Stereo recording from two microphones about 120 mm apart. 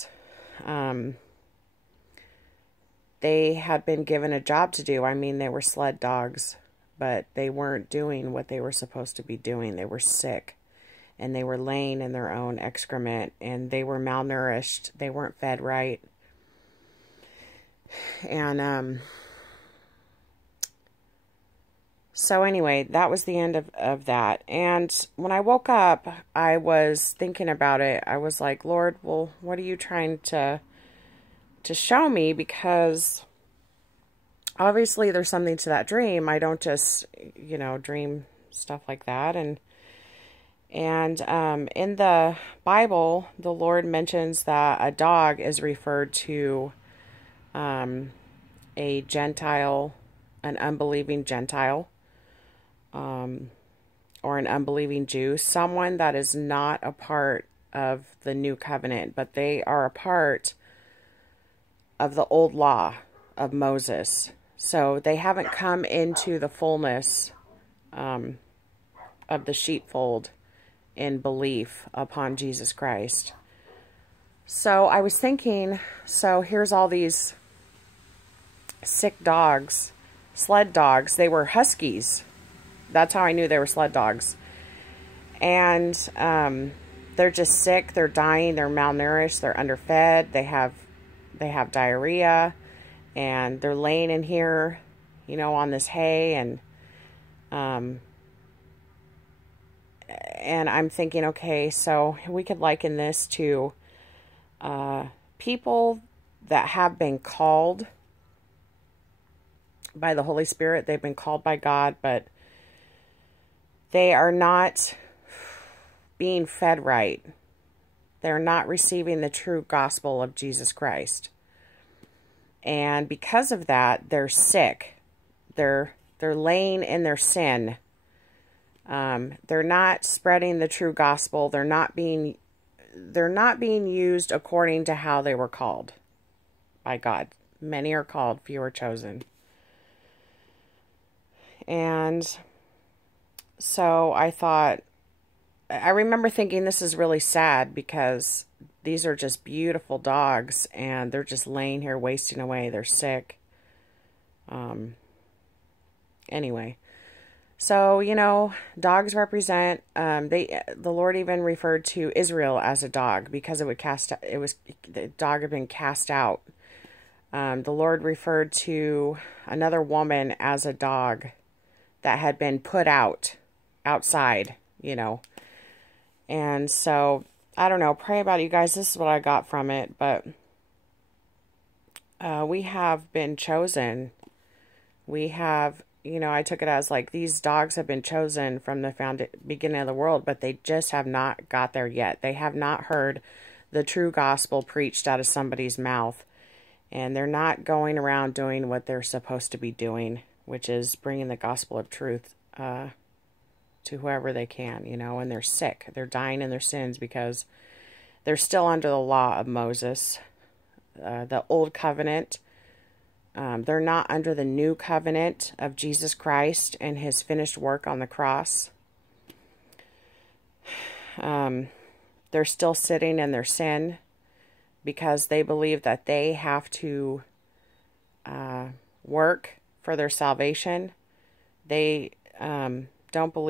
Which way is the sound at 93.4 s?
20° left (ahead or behind).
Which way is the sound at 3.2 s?
25° left (ahead or behind).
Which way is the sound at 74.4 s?
20° left (ahead or behind).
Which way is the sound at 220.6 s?
15° left (ahead or behind).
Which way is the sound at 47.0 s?
15° left (ahead or behind).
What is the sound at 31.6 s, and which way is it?
Speech, 15° left (ahead or behind).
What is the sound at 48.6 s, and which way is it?
Speech, 15° left (ahead or behind).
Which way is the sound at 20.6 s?
25° left (ahead or behind).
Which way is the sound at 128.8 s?
20° left (ahead or behind).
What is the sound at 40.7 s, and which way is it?
Speech, 15° left (ahead or behind).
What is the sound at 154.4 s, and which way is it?
Speech, 10° left (ahead or behind).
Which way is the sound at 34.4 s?
20° left (ahead or behind).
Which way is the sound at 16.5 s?
35° left (ahead or behind).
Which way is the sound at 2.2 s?
25° left (ahead or behind).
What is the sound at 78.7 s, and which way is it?
A woman's voice, 20° left (ahead or behind).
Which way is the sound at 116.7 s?
15° left (ahead or behind).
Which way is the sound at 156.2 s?
15° left (ahead or behind).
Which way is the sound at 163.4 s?
20° left (ahead or behind).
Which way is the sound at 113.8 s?
15° left (ahead or behind).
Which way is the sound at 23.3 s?
20° left (ahead or behind).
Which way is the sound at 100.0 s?
20° left (ahead or behind).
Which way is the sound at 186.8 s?
20° left (ahead or behind).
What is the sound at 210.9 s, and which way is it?
Speech, 10° left (ahead or behind).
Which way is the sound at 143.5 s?
10° left (ahead or behind).